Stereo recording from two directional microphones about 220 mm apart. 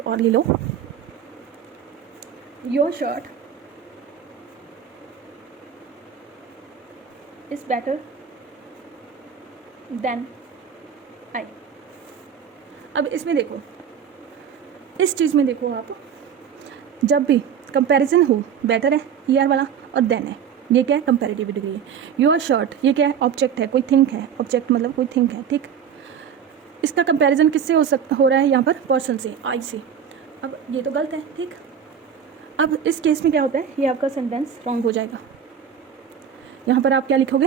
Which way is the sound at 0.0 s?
50° right (ahead or behind).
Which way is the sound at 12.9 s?
60° right (ahead or behind).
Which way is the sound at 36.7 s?
55° right (ahead or behind).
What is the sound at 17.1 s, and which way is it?
A woman's voice, 50° right (ahead or behind).